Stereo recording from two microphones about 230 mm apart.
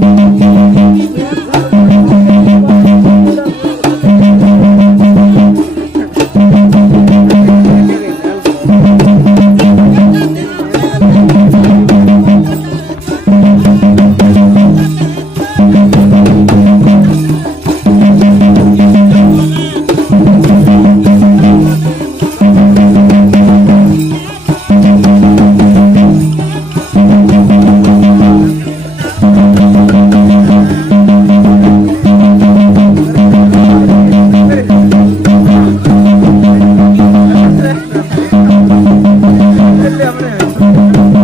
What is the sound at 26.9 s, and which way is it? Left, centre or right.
Music, right.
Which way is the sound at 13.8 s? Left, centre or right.
Right.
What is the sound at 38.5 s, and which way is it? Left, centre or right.
Music, right.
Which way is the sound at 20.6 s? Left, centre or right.
Right.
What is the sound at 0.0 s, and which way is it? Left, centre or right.
Music, right.